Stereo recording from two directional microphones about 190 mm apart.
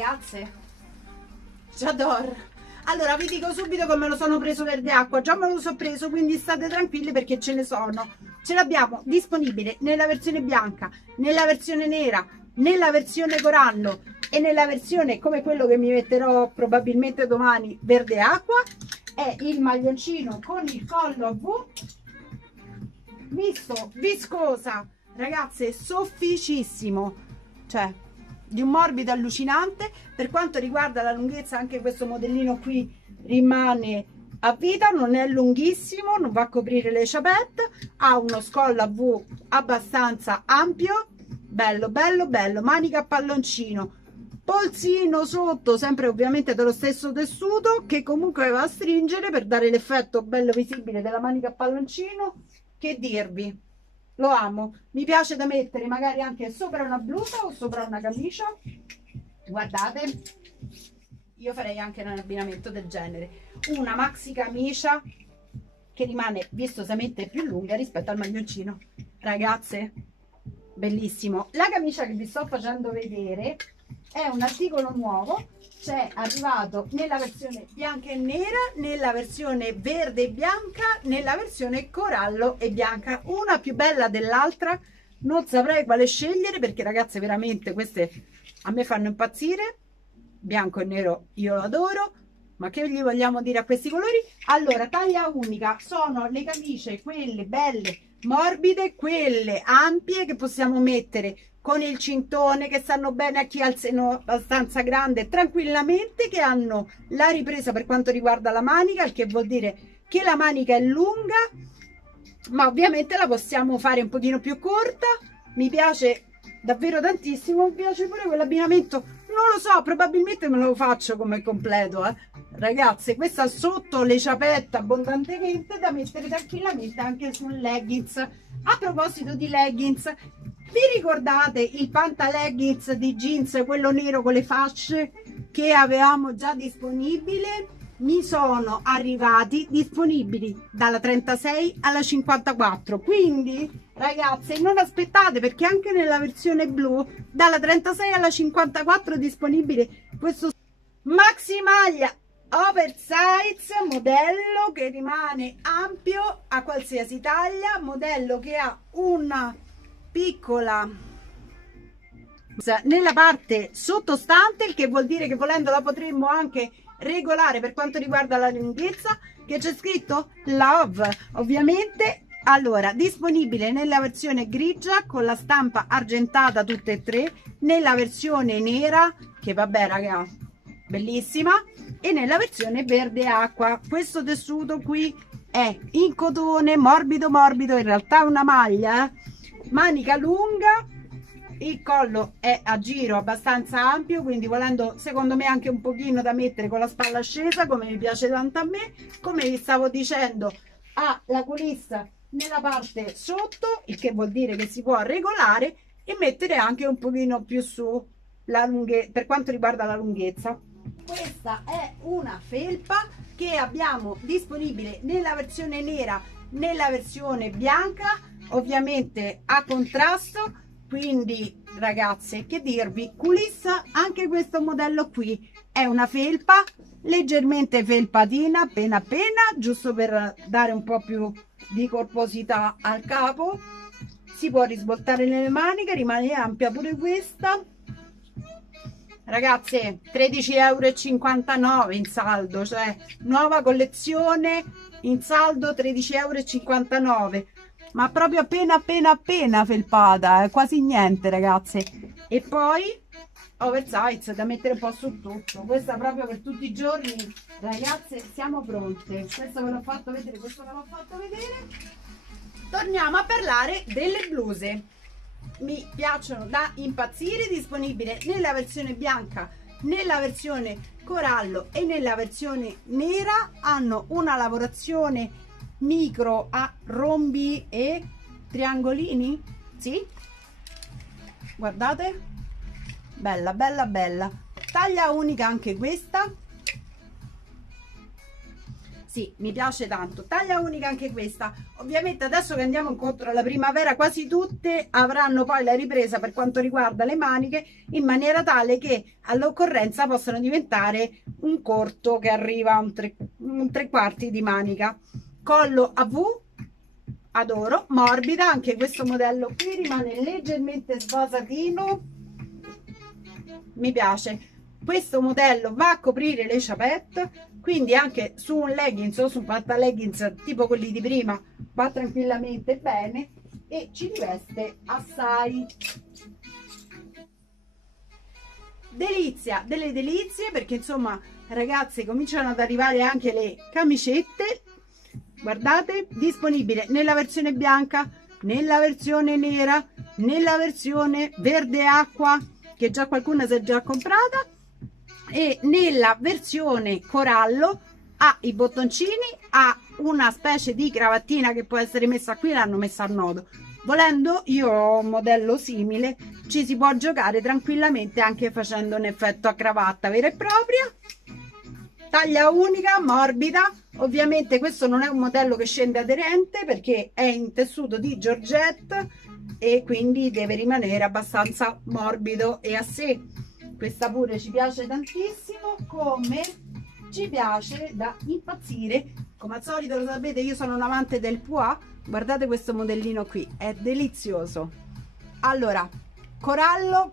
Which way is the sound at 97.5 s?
10° right (ahead or behind).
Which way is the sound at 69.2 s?
15° right (ahead or behind).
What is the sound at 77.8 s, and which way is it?
Speech, 15° right (ahead or behind).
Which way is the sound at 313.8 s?
15° right (ahead or behind).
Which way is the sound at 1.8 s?
15° right (ahead or behind).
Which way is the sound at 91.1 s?
10° right (ahead or behind).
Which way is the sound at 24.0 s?
15° right (ahead or behind).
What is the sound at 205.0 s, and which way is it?
A woman's voice, 15° right (ahead or behind).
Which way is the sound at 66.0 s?
10° right (ahead or behind).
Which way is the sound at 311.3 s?
10° right (ahead or behind).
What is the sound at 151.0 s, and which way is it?
A woman's voice, 10° right (ahead or behind).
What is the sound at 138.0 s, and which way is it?
A woman's voice, 15° right (ahead or behind).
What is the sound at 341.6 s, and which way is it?
A woman's voice, 15° right (ahead or behind).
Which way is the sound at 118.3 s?
15° right (ahead or behind).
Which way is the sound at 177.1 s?
Centre (ahead or behind).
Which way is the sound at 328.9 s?
15° right (ahead or behind).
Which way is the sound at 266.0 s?
15° right (ahead or behind).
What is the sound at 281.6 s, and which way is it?
Speech, 20° right (ahead or behind).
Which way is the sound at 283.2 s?
15° right (ahead or behind).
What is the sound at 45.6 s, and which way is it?
A woman's voice, 15° right (ahead or behind).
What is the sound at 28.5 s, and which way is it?
A woman's voice, 15° right (ahead or behind).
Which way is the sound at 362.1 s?
15° right (ahead or behind).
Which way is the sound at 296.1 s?
10° right (ahead or behind).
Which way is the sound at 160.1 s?
15° right (ahead or behind).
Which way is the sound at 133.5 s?
15° right (ahead or behind).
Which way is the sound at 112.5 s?
10° right (ahead or behind).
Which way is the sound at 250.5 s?
15° right (ahead or behind).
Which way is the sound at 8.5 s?
15° right (ahead or behind).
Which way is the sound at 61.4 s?
10° right (ahead or behind).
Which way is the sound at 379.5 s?
15° right (ahead or behind).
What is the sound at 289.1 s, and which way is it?
A woman's voice, 10° right (ahead or behind).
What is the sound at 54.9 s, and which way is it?
A woman's voice, 15° right (ahead or behind).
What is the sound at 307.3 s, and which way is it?
Speech, 10° right (ahead or behind).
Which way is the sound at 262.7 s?
15° right (ahead or behind).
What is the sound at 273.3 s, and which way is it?
A woman's voice, 20° right (ahead or behind).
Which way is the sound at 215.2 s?
15° right (ahead or behind).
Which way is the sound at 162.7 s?
15° right (ahead or behind).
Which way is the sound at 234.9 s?
10° right (ahead or behind).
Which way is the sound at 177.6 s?
15° right (ahead or behind).